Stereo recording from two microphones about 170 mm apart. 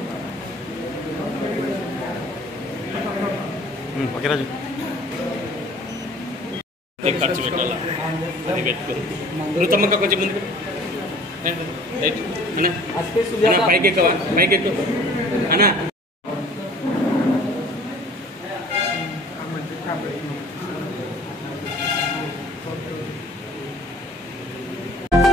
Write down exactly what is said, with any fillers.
okay రాజు ఖర్చు పెట్టాలా అది పెట్టుకుని ఋతమ్మక కొంచెం ముందు రైట్ అన్న అన్న పైకి ఎక్కువ పైకి ఎక్కువ అన్న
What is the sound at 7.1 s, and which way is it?
Speech, 45° right (ahead or behind).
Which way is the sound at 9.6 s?
55° right (ahead or behind).